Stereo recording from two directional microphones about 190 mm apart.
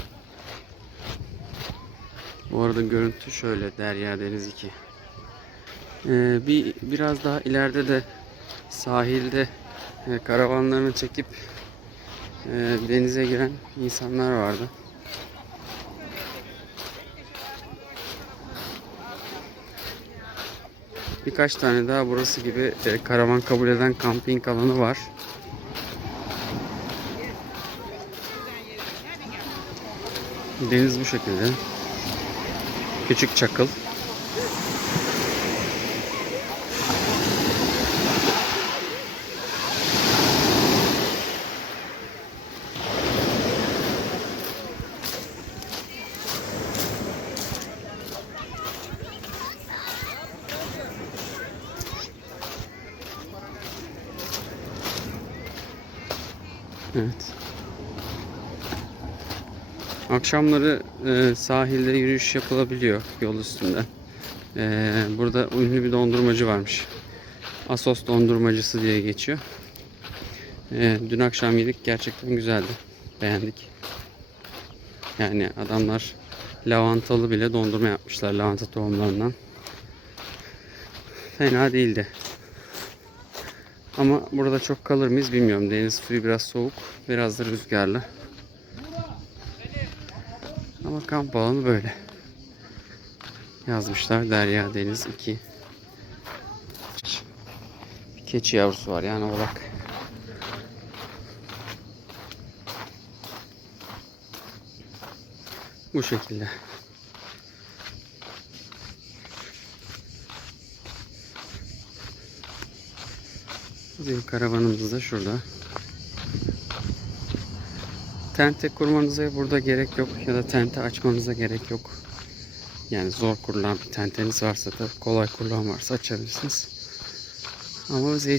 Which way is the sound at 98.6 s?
10° left (ahead or behind).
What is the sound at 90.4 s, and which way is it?
Speech, 5° right (ahead or behind).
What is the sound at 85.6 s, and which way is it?
Speech, 20° right (ahead or behind).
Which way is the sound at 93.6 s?
15° right (ahead or behind).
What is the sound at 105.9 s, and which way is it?
Speech, 10° right (ahead or behind).